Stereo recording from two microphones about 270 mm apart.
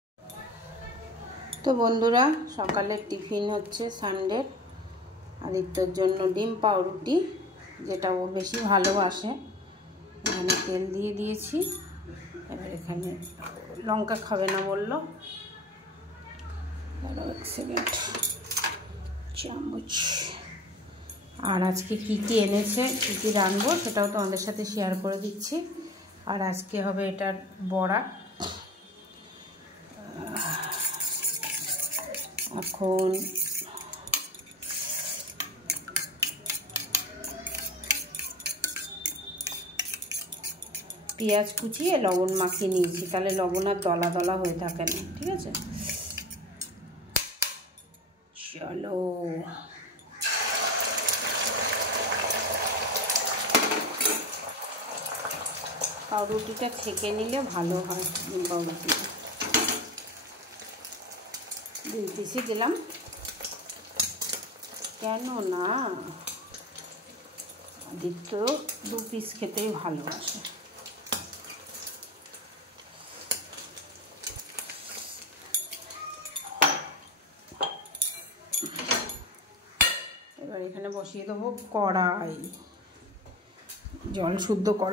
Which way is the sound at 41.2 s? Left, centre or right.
Centre.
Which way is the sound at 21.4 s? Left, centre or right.
Centre.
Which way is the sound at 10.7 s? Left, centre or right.
Centre.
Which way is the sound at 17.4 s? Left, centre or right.
Centre.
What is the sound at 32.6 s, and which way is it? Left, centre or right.
Cutlery, centre.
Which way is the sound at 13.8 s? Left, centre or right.
Centre.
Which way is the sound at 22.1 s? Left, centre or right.
Centre.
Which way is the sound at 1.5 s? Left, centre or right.
Centre.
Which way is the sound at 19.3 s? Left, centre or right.
Right.